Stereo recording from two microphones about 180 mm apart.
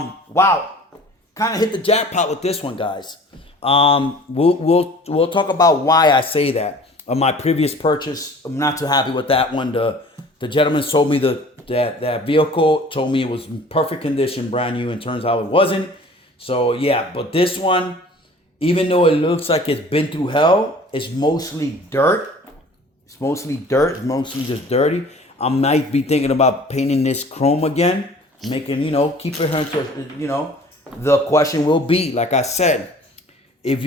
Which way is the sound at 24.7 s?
35° left (ahead or behind).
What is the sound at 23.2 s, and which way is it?
Speech, 15° left (ahead or behind).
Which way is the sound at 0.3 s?
15° left (ahead or behind).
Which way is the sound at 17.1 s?
30° left (ahead or behind).